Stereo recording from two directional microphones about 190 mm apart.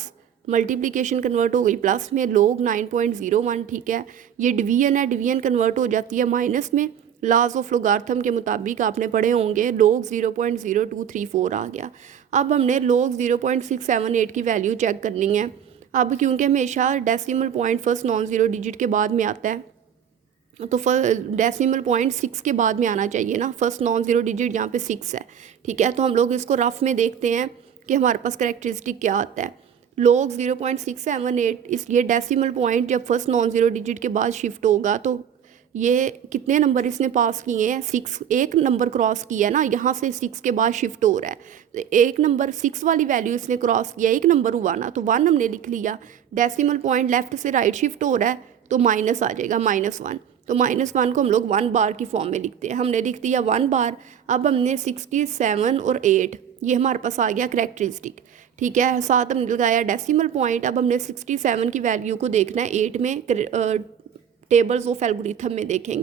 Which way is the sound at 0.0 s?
40° right (ahead or behind).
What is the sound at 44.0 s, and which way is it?
Speech, 45° right (ahead or behind).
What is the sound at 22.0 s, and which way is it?
A woman's voice, 40° right (ahead or behind).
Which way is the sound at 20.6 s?
40° right (ahead or behind).